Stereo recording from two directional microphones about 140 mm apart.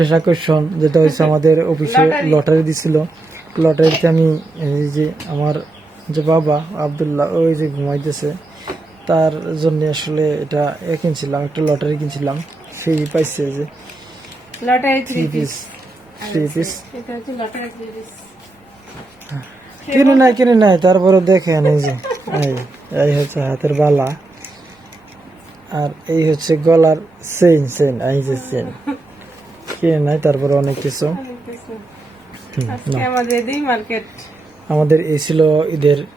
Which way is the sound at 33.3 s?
15° left (ahead or behind).